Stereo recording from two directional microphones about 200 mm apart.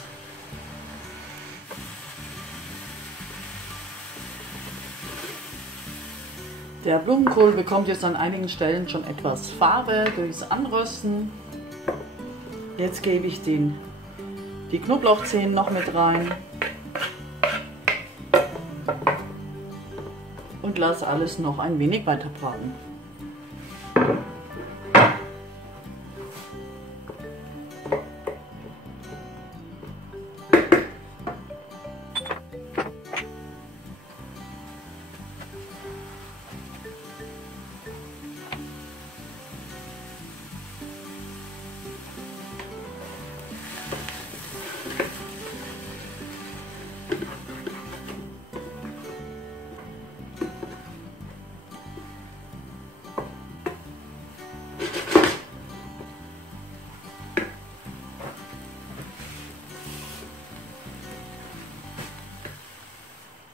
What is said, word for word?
Der Blumenkohl bekommt jetzt an einigen Stellen schon etwas Farbe durchs Anrösten. Jetzt gebe ich den, die Knoblauchzehen noch mit rein und lasse alles noch ein wenig weiter braten.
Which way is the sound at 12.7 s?
30° right (ahead or behind).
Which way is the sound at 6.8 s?
30° right (ahead or behind).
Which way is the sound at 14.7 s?
30° right (ahead or behind).